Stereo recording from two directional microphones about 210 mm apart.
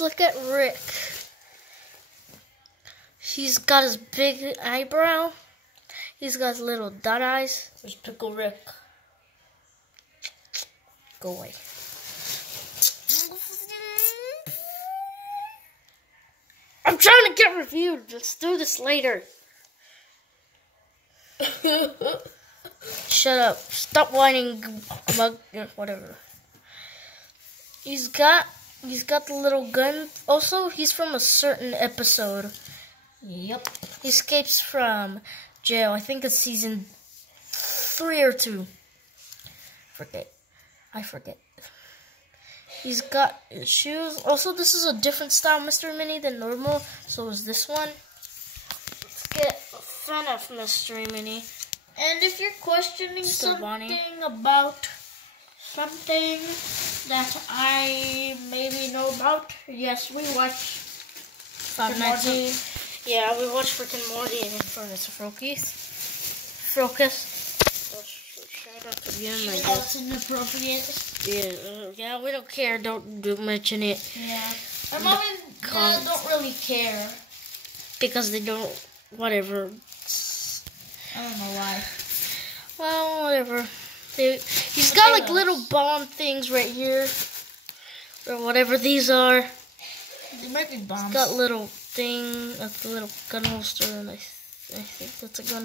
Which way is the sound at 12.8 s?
60° left (ahead or behind).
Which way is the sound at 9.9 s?
5° right (ahead or behind).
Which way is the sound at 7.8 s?
25° left (ahead or behind).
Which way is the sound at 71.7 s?
Centre (ahead or behind).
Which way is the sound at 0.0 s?
15° right (ahead or behind).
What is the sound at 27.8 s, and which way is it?
Speech, 5° right (ahead or behind).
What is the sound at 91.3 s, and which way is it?
Speech, centre (ahead or behind).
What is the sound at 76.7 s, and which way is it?
Speech, 40° left (ahead or behind).